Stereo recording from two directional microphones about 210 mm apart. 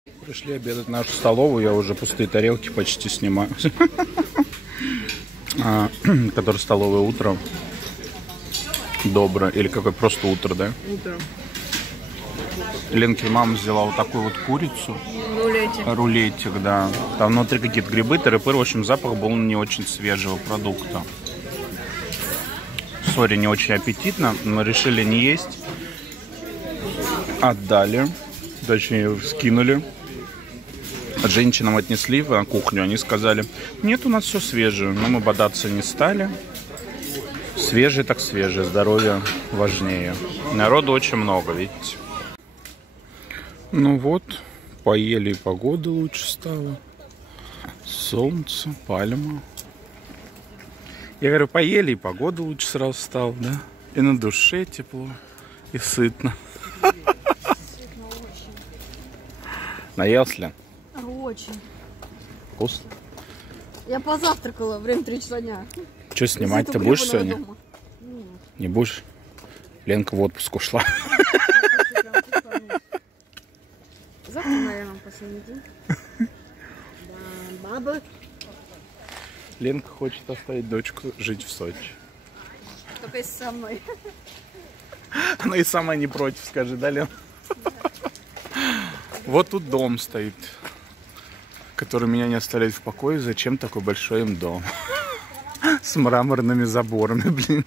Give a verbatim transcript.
Пришли обедать в нашу столовую, я уже пустые тарелки почти снимаю. Которая столовая утром. Доброе. Или какое просто утро, да? Утро. Ленкина мама взяла вот такую вот курицу. Рулетик. Рулетик, да. Там внутри какие-то грибы, тыры-пыры. В общем, запах был не очень свежего продукта. Сори, не очень аппетитно. Мы решили не есть. Отдали. Точнее, скинули. Женщинам отнесли на кухню. Они сказали, нет, у нас все свежее. Но мы бодаться не стали. Свежее так свежее. Здоровье важнее. Народу очень много, видите. Ну вот, поели, и погода лучше стала. Солнце, пальма. Я говорю, поели, и погода лучше сразу стала, да? И на душе тепло, и сытно. Сытно очень. Наелся ли? Очень. Вкусно? Я позавтракала, время три часа дня. Что снимать, ты будешь сегодня? Дома. Не будешь? Ленка в отпуск ушла. Завтра, наверное, последний день. Да, бабы. Ленка хочет оставить дочку жить в Сочи. Только если со мной. Она и сама не против, скажи, да, Лен? Да. Вот тут дом стоит, который меня не оставляет в покое. Зачем такой большой им дом? С мраморными заборами, блин.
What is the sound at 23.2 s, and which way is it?
A man's voice, 5° left (ahead or behind).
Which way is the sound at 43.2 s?
5° right (ahead or behind).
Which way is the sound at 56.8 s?
5° left (ahead or behind).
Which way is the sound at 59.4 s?
20° left (ahead or behind).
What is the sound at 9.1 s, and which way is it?
Speech, centre (ahead or behind).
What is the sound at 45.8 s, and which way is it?
Speech, 25° right (ahead or behind).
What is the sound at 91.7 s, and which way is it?
Speech, centre (ahead or behind).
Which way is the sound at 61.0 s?
20° left (ahead or behind).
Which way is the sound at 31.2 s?
10° right (ahead or behind).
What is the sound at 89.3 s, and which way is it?
Speech, centre (ahead or behind).